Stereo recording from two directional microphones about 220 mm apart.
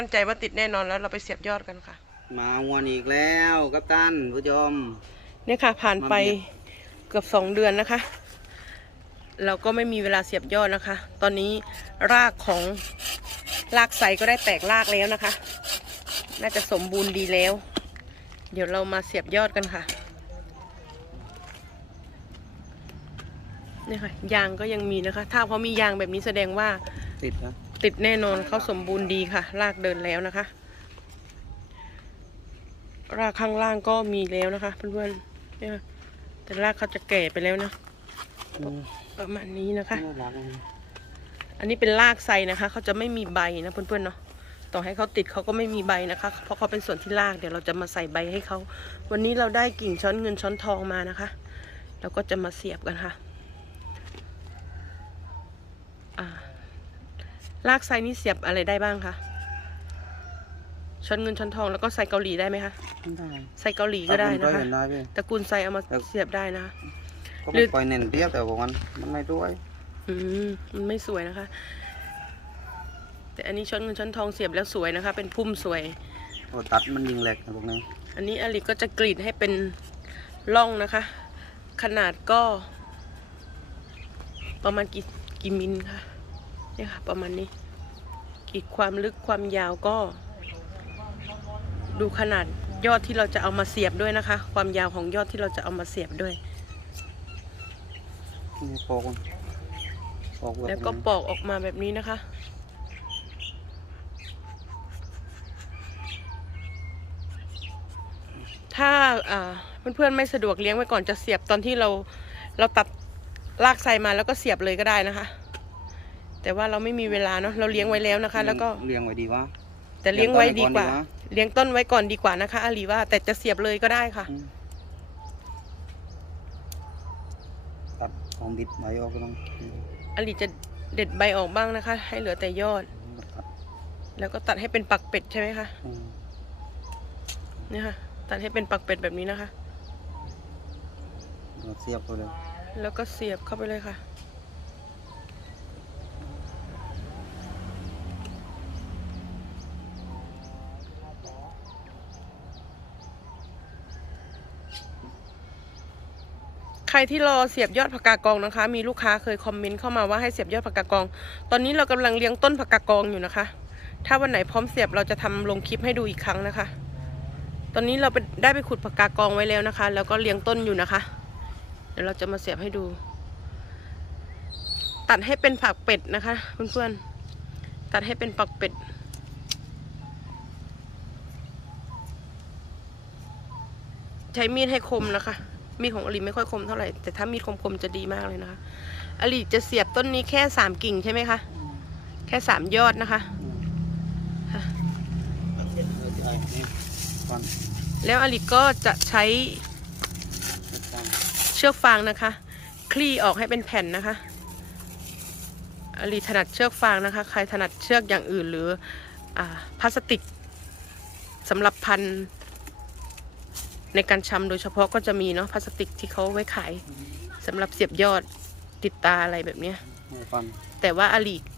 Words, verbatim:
มั่นใจว่าติดแน่นอนแล้วเราไปเสียบยอดกันค่ะมางวนอีกแล้วกัปตันผู้ชมเนี่ยค่ะผ่านไปเกือบสองเดือนนะคะเราก็ไม่มีเวลาเสียบยอดนะคะตอนนี้รากของรากไซก็ได้แตกรากแล้วนะคะน่าจะสมบูรณ์ดีแล้วเดี๋ยวเรามาเสียบยอดกันค่ะนี่ค่ะยางก็ยังมีนะคะถ้าเขามียางแบบนี้แสดงว่าติดนะติดแน่นอนเขาสมบูรณ์ดีค่ะรากเดินแล้วนะคะรากข้างล่างก็มีแล้วนะคะเพื่อนๆเนี่ยแต่รากเขาจะแก่ไปแล้วนะประมาณนี้นะคะอันนี้เป็นรากไซนะคะเขาจะไม่มีใบนะเพื่อนๆเนาะต่อให้เขาติดเขาก็ไม่มีใบนะคะเพราะเขาเป็นส่วนที่รากเดี๋ยวเราจะมาใส่ใบให้เขาวันนี้เราได้กิ่งช้อนเงินช้อนทองมานะคะเราก็จะมาเสียบกันค่ะรากไซนี้เสียบอะไรได้บ้างคะช้อนเงินช้อนทองแล้วก็ไซเกาหลีได้ไหมคะได้ไซเกาหลีก็ได้นะคะตระกูลไซเอามาเสียบได้นะหรือปล่อยเน้นเรียบแต่ของมันมันไม่ด้วยอืมมันไม่สวยนะคะแต่อันนี้ช้อนเงินช้อนทองเสียบแล้วสวยนะคะเป็นพุ่มสวยโอ้ตัดมันยิงเหล็กนะพวกนี้อันนี้อลิก็จะกรีดให้เป็นร่องนะคะขนาดก็ประมาณกี่กี่มิลค่ะนี่ค่ะประมาณนี้กรีดความลึกความยาวก็ดูขนาดยอดที่เราจะเอามาเสียบด้วยนะคะความยาวของยอดที่เราจะเอามาเสียบด้วยปอกแล้วก็ปอกออกมาแบบนี้นะคะถ้าเพื่อนๆไม่สะดวกเลี้ยงไว้ก่อนจะเสียบตอนที่เราเราตัดรากไซมาแล้วก็เสียบเลยก็ได้นะคะแต่ว่าเราไม่มีเวลาเนาะเราเลี้ยงไว้แล้วนะคะแล้วก็เลี้ยงไว้ดีวะแต่เลี้ยงไว้ดีกว่าเลี้ยงต้นไว้ก่อนดีกว่านะคะอาลีว่าแต่จะเสียบเลยก็ได้ค่ะตัดของบิดใบออกก็ต้องอาลีจะเด็ดใบออกบ้างนะคะให้เหลือแต่ยอดแล้วก็ตัดให้เป็นปักเป็ดใช่ไหมคะนี่ค่ะตัดให้เป็นปักเป็ดแบบนี้นะคะเสียบไปเลยแล้วก็เสียบเข้าไปเลยค่ะใครที่รอเสียบยอดผักกาดกองนะคะมีลูกค้าเคยคอมเมนต์เข้ามาว่าให้เสียบยอดผักกาดกองตอนนี้เรากำลังเลี้ยงต้นผักกาดกองอยู่นะคะถ้าวันไหนพร้อมเสียบเราจะทำลงคลิปให้ดูอีกครั้งนะคะตอนนี้เราไปได้ไปขุดผักกาดกองไว้แล้วนะคะแล้วก็เลี้ยงต้นอยู่นะคะเดี๋ยวเราจะมาเสียบให้ดูตัดให้เป็นผักเป็ดนะคะเพื่อนๆตัดให้เป็นปักเป็ดใช้มีดให้คมนะคะมีดของอลีไม่ค่อยคมเท่าไหร่แต่ถ้ามีดคมๆจะดีมากเลยนะคะอลีจะเสียบต้นนี้แค่สามกิ่งใช่ไหมคะแค่สามยอดนะคะแล้วอลีก็จะใช้เชือกฟางนะคะคลี่ออกให้เป็นแผ่นนะคะอลีถนัดเชือกฟางนะคะใครถนัดเชือกอย่างอื่นหรืออ่าพลาสติกสำหรับพันในการชำโดยเฉพาะก็จะมีเนาะพลาสติกที่เขาไว้ขายสำหรับเสียบยอดติดตาอะไรแบบนี้แต่ว่าอลี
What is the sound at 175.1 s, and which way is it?
Speech, centre (ahead or behind).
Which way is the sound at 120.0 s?
5° right (ahead or behind).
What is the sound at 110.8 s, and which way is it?
Speech, 5° right (ahead or behind).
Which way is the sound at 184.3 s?
5° right (ahead or behind).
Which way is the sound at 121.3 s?
Centre (ahead or behind).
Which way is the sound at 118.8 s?
40° right (ahead or behind).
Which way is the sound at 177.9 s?
5° right (ahead or behind).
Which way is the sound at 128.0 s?
35° right (ahead or behind).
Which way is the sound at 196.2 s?
45° right (ahead or behind).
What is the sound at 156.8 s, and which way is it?
Speech, 5° right (ahead or behind).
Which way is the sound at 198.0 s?
5° right (ahead or behind).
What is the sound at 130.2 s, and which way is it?
Speech, 5° right (ahead or behind).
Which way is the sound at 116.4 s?
5° right (ahead or behind).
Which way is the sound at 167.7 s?
5° right (ahead or behind).